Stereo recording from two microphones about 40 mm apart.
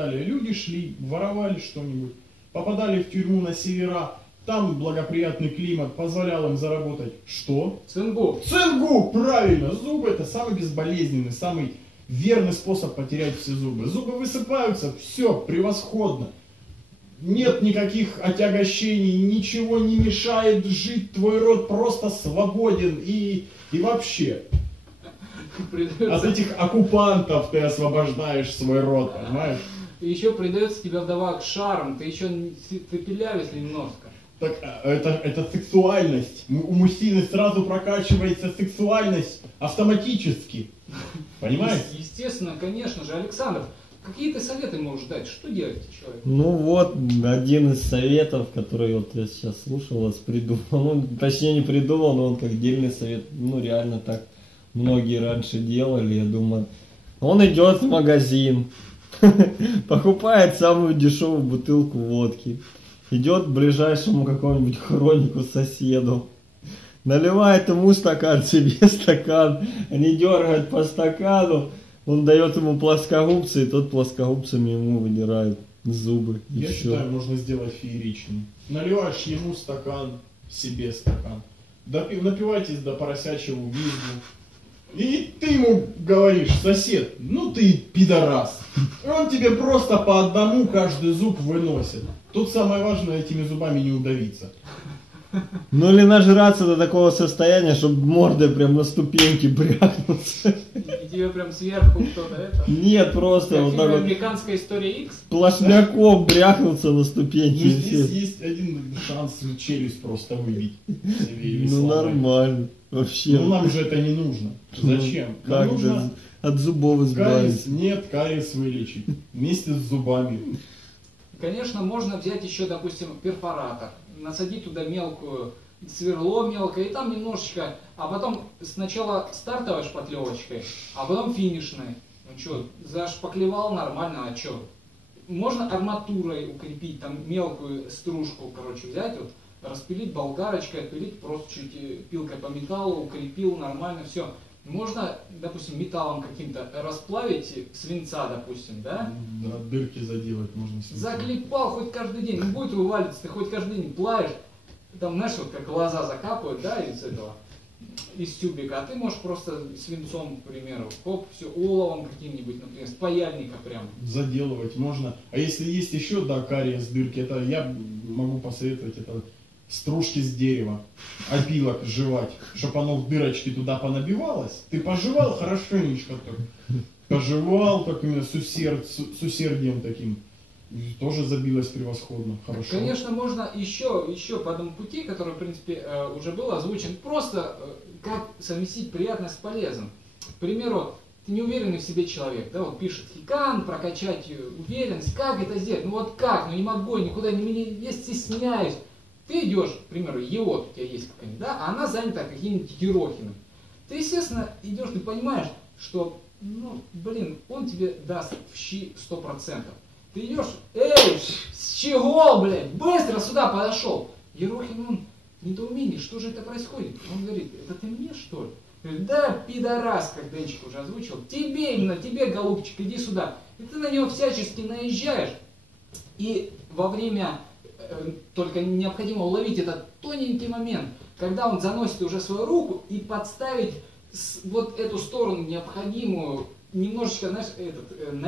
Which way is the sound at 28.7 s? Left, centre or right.
Centre.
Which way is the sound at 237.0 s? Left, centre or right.
Right.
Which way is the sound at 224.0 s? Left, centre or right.
Right.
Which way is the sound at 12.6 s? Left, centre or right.
Right.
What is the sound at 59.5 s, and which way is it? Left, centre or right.
Speech, right.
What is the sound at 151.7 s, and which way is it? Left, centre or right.
A man's voice, right.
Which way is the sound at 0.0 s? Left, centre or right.
Centre.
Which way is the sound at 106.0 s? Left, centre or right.
Centre.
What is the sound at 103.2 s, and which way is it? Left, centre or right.
Speech, right.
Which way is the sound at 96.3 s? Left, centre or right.
Centre.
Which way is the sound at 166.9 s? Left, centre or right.
Centre.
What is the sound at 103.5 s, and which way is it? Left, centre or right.
Speech, centre.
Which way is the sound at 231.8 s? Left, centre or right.
Right.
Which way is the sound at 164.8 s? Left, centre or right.
Right.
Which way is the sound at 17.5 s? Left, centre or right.
Right.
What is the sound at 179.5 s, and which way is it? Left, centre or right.
Speech, centre.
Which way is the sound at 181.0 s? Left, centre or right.
Right.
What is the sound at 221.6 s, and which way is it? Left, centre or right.
A woman's voice, centre.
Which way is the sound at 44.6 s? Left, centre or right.
Centre.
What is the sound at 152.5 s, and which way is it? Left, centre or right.
Speech, centre.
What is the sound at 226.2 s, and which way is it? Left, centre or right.
Speech, right.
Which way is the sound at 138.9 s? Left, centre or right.
Centre.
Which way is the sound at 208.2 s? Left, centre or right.
Right.